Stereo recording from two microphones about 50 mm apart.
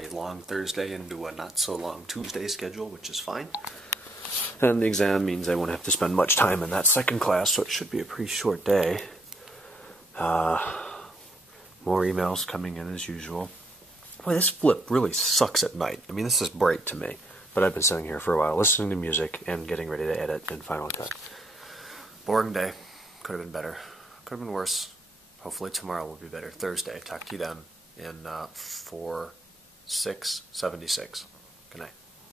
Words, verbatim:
a long Thursday into a not so long Tuesday schedule, which is fine. And the exam means I won't have to spend much time in that second class, so it should be a pretty short day. Uh, more emails coming in as usual. Boy, this flip really sucks at night. I mean, this is bright to me, but I've been sitting here for a while listening to music and getting ready to edit in Final Cut. Boring day. Could have been better. Could have been worse. Hopefully tomorrow will be better. Thursday. Talk to you then in uh, four six seventy-six. Good night.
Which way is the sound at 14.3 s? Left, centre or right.
Left.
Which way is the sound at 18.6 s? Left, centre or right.
Left.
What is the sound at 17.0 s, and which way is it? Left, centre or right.
Speech, centre.